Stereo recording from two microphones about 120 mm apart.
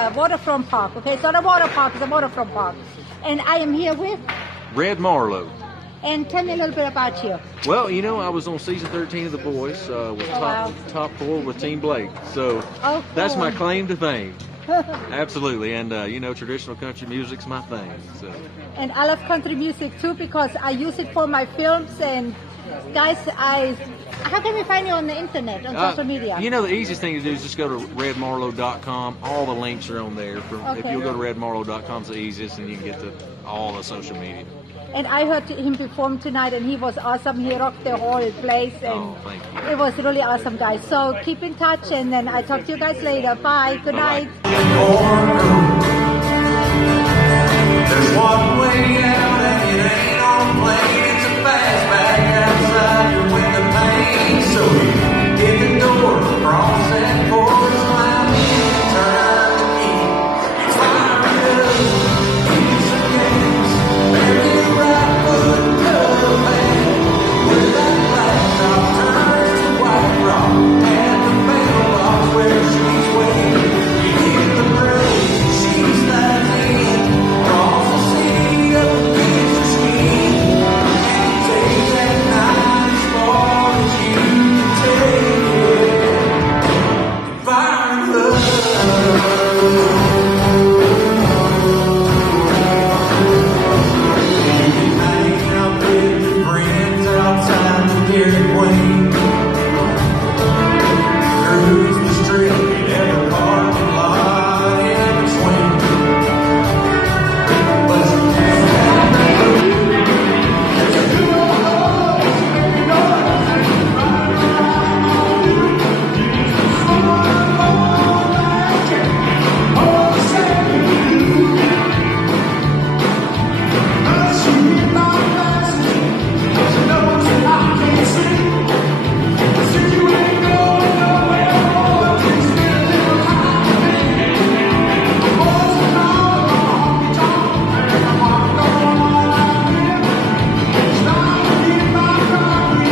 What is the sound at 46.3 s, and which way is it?
Music, 30° left (ahead or behind).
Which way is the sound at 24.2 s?
35° left (ahead or behind).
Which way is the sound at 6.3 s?
35° left (ahead or behind).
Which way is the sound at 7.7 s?
10° left (ahead or behind).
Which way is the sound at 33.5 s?
Centre (ahead or behind).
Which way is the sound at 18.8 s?
45° left (ahead or behind).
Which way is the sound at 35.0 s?
45° left (ahead or behind).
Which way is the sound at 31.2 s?
Centre (ahead or behind).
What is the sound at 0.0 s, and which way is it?
Speech, 40° left (ahead or behind).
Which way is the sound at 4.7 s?
10° left (ahead or behind).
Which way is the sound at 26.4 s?
5° left (ahead or behind).